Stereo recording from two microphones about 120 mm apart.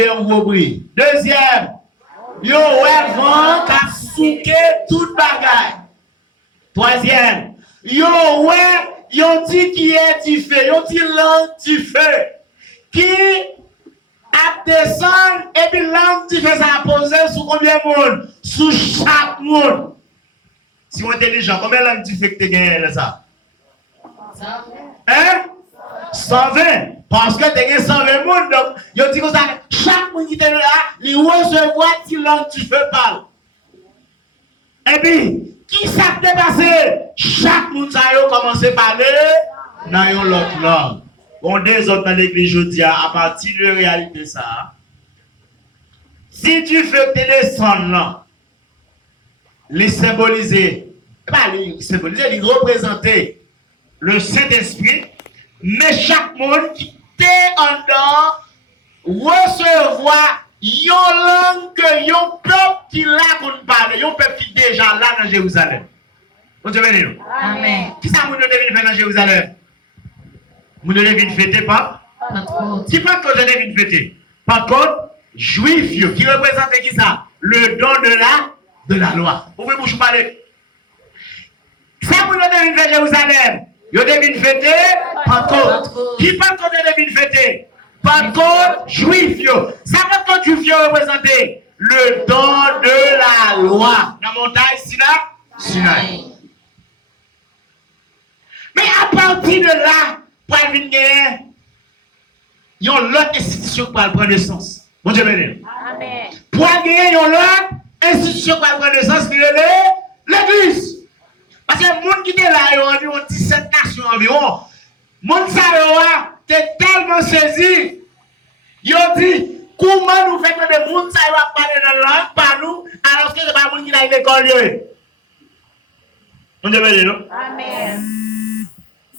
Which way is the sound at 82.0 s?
35° right (ahead or behind).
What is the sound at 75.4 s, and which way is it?
A man's voice, 35° right (ahead or behind).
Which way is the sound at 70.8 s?
40° right (ahead or behind).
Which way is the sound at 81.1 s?
35° right (ahead or behind).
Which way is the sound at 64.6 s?
40° right (ahead or behind).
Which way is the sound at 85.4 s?
35° right (ahead or behind).